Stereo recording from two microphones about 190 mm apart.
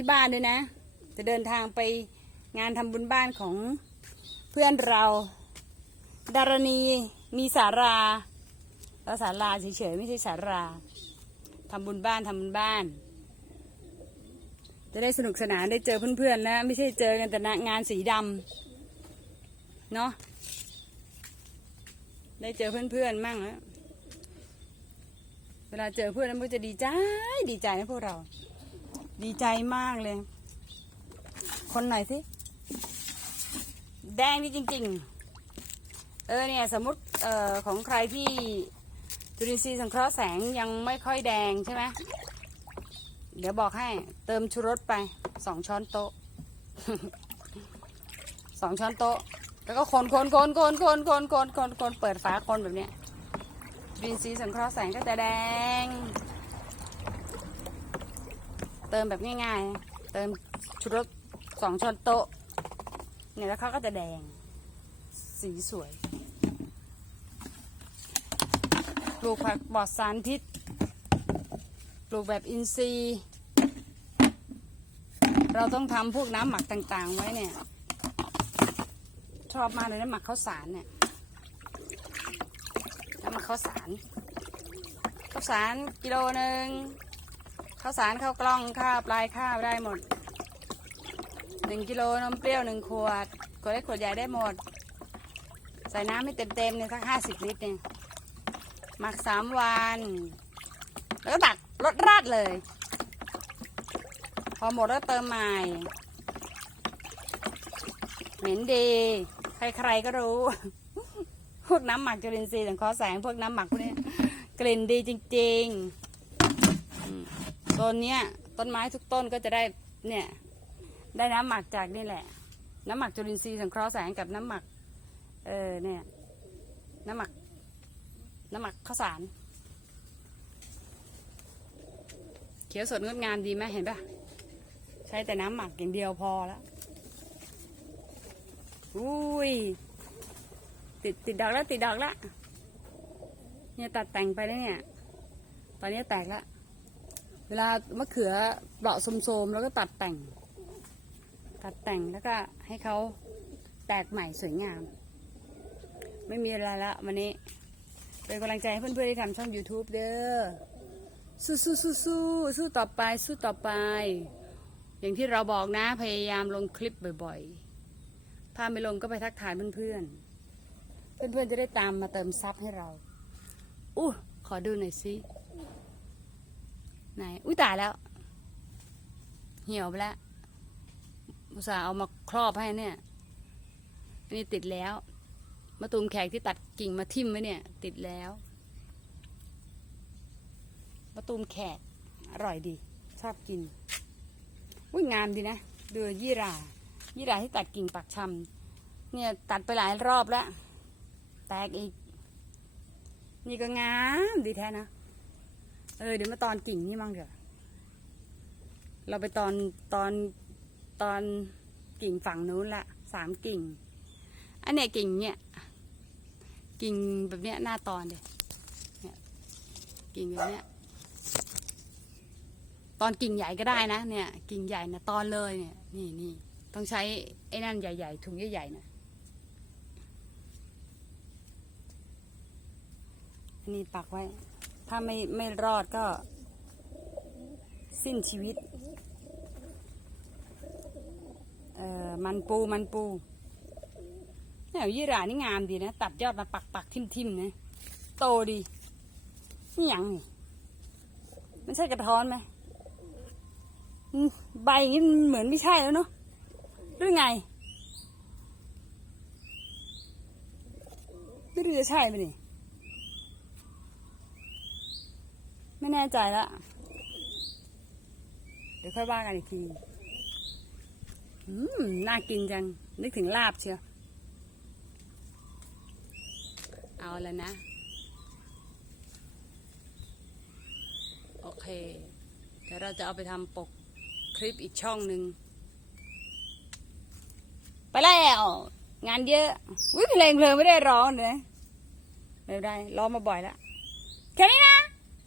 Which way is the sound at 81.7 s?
10° right (ahead or behind).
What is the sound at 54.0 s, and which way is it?
A woman's voice, centre (ahead or behind).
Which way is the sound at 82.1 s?
5° left (ahead or behind).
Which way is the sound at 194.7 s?
15° right (ahead or behind).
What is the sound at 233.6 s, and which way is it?
A woman's voice, 5° right (ahead or behind).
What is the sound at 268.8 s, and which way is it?
A woman's voice, 10° right (ahead or behind).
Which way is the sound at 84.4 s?
5° right (ahead or behind).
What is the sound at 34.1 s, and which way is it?
A woman's voice, 10° left (ahead or behind).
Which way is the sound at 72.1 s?
Centre (ahead or behind).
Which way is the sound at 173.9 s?
10° right (ahead or behind).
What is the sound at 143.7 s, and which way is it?
Speech, 10° right (ahead or behind).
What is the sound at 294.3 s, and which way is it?
Bird, 10° right (ahead or behind).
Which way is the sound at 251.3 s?
10° right (ahead or behind).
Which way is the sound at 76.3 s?
Centre (ahead or behind).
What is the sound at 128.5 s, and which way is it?
Speech, 5° right (ahead or behind).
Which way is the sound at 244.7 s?
5° right (ahead or behind).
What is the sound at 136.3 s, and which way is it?
Bird, 10° right (ahead or behind).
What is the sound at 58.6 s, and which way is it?
Speech, centre (ahead or behind).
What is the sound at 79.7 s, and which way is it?
Speech, 10° right (ahead or behind).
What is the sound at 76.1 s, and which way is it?
Speech, 15° left (ahead or behind).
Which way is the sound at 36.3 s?
10° left (ahead or behind).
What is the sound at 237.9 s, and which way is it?
Speech, 10° right (ahead or behind).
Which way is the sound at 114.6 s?
Centre (ahead or behind).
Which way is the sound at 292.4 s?
10° right (ahead or behind).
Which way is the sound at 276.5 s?
5° left (ahead or behind).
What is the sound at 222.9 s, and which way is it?
A woman's voice, 5° left (ahead or behind).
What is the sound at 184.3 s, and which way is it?
A woman's voice, centre (ahead or behind).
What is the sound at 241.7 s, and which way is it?
A woman's voice, 10° right (ahead or behind).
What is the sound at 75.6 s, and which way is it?
Speech, centre (ahead or behind).